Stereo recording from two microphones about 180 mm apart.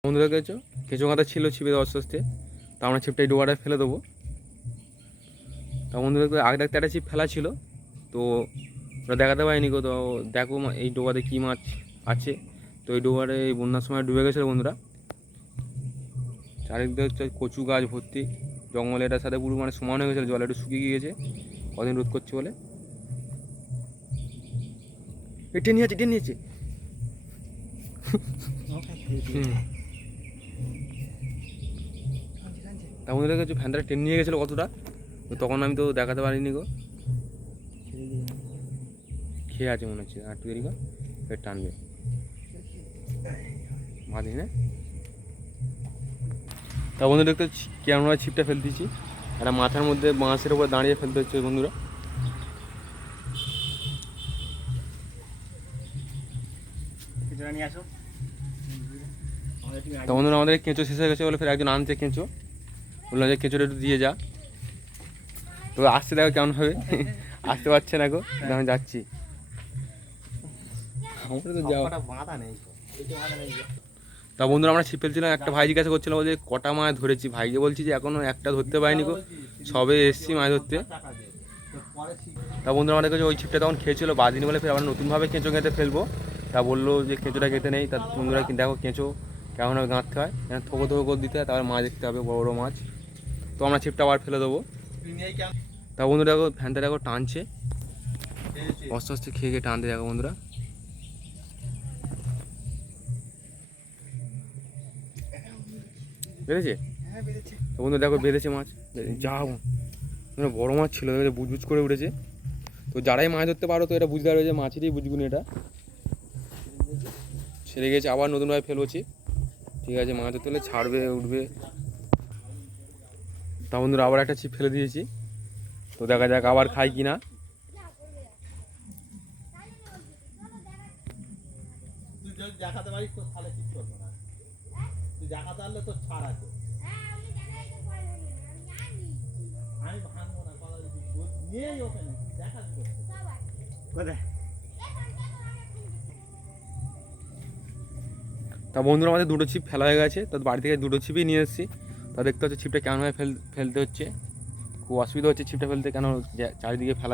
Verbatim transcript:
বন্ধুরা গেছো কেঁচো কাঁটা ছিল ছিপে দেওয়ার আস্তে তা আমরা ছিপটা এই ডোবাটায় ফেলে দেবো। তা বন্ধুরা আগে থাকতে একটা ছিপ ফেলা ছিল তো ওরা দেখাতে পারিনি গো। তো দেখো এই ডোবাতে কী মাছ আছে। তো এই ডোবারে এই বন্যার সময় ডুবে গেছিলো বন্ধুরা। চারিদিকে হচ্ছে কচু গাছ ভর্তি, জঙ্গলে এটার সাথে পুরো মানে সমান হয়ে গেছিলো, জল একটু শুকিয়ে গিয়েছে কদিন রোধ করছে বলে। এটা নিয়ে আছে এটা নিয়েছে তা বন্ধুরা কিছু ফ্যানটা টেনে নিয়ে গেছিলো কতটা, তো তখন আমি তো দেখাতে পারিনি গো। খেয়ে আছে মনে হচ্ছে, আর একটু দেরি কর ফের টানবে বাঁধি না। তা বন্ধুরা দেখতে কেমন ছিপটা ফেলতেছি, একটা মাথার মধ্যে বাঁশের উপর দাঁড়িয়ে ফেলতে হচ্ছে বন্ধুরা। তো বন্ধুরা আমাদের কেঁচো শেষ হয়ে গেছে বলে ফের একজন আনছে কেঁচো, বললাম যে কেঁচোটা একটু দিয়ে যা। তো আসতে দেখো কেমন হবে, আসতে পারছে না গো, আমি যাচ্ছি। তা বন্ধুরা আমরা ছিপ ফেলছিলাম, একটা ভাই জিজ্ঞাসা করছিলাম যে কটা মাছ ধরেছি, ভাইকে বলছি যে এখনো একটা ধরতে পারিনি গো, সবে এসছি মাছ ধরতে। তা বন্ধুরা আমাদের কাছে ওই ছিপটা তখন খেয়েছিল বাদিনি বলে ফের আমরা নতুনভাবে কেঁচো গেঁথে ফেলবো। তা বললো যে কেঁচোটা গেঁথে নেই। তা বন্ধুরা দেখো কেঁচো কেমনভাবে গাঁথতে হয়, থোকো থোকো করে দিতে হয়, তারপরে মাছ দেখতে হবে বড় বড়ো মাছ। তো আমরা ছিপটা আবার ফেলে দেবো। তা বন্ধুরা দেখো ফ্যানটা দেখো টানছে, আস্তে আস্তে খেয়ে খেয়ে টানতে দেখো বন্ধুরা। বেড়েছে তো বন্ধুরা দেখো বেঁধেছে মাছ, যা বড়ো মাছ ছিল বুঝ বুঝ করে উঠেছে। তো যারাই মাছ ধরতে পারো তো এটা বুঝতে পারবে যে মাছেরই বুঝগুনি এটা ছেড়ে গেছে। আবার নতুনভাবে ফেলবছি, ঠিক আছে, মাছ ধরতে হলে ছাড়বে উঠবে। তা বন্ধুরা আবার একটা ছিপ ফেলে দিয়েছি, তো দেখা যাক আবার খাই কিনা। তা বন্ধুরা আমাদের দুটো ছিপ ফেলা হয়ে গেছে, তো বাড়ি থেকে দুটো ছিপই নিয়ে এসেছি। তা দেখতে হচ্ছে ছিপটা কেমনভাবে ফেল ফেলতে হচ্ছে, খুব অসুবিধা হচ্ছে ছিপটা ফেলতে, কেন চারিদিকে ফেলা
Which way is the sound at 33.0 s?
10° left (ahead or behind).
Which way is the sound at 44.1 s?
10° left (ahead or behind).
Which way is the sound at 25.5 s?
10° left (ahead or behind).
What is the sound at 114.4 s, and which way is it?
Speech, 40° left (ahead or behind).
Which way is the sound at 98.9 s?
5° left (ahead or behind).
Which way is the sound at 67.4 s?
10° left (ahead or behind).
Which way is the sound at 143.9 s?
80° right.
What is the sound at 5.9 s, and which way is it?
Speech, 10° left (ahead or behind).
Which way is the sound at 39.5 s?
10° left (ahead or behind).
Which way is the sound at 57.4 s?
10° left (ahead or behind).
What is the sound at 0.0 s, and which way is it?
Speech, 5° left (ahead or behind).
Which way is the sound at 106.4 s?
10° left (ahead or behind).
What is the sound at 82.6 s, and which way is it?
Speech, 10° left (ahead or behind).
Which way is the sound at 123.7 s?
10° left (ahead or behind).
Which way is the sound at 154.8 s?
20° left (ahead or behind).